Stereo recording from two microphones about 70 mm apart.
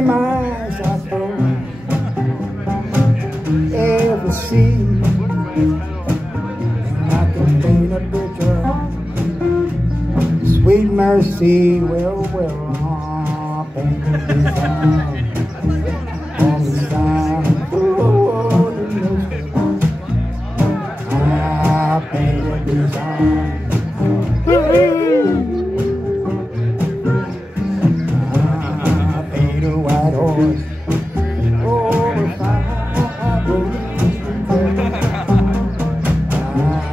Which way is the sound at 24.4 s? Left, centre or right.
Left.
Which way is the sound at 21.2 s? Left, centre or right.
Centre.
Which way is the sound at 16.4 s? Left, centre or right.
Centre.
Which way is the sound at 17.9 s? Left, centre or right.
Right.